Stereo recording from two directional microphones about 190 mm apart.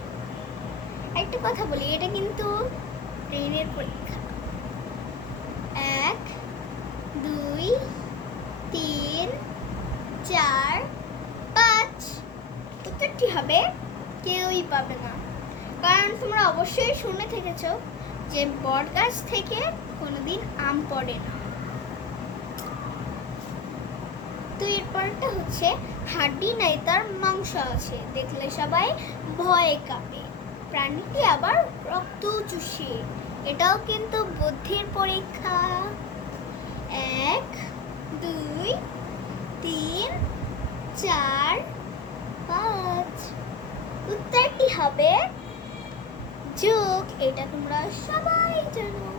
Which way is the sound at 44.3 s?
20° left (ahead or behind).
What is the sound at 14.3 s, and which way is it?
A child's voice, 15° left (ahead or behind).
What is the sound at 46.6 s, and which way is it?
Speech, 20° left (ahead or behind).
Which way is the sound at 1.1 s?
15° left (ahead or behind).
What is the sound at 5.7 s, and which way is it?
Babbling, 15° left (ahead or behind).